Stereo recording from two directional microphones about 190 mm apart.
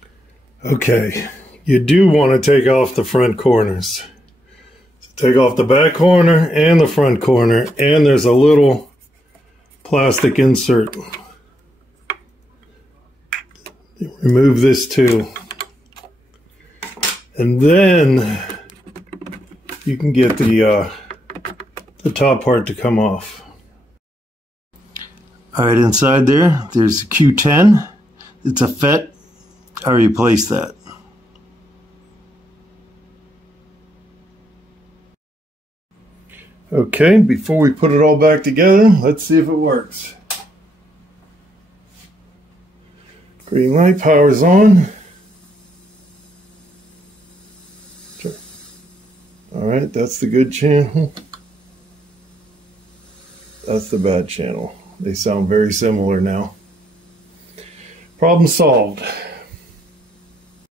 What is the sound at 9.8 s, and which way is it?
Speech, centre (ahead or behind).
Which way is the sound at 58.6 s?
55° right (ahead or behind).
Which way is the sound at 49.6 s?
35° right (ahead or behind).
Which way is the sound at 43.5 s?
35° right (ahead or behind).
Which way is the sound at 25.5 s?
20° right (ahead or behind).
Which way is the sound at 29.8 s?
20° right (ahead or behind).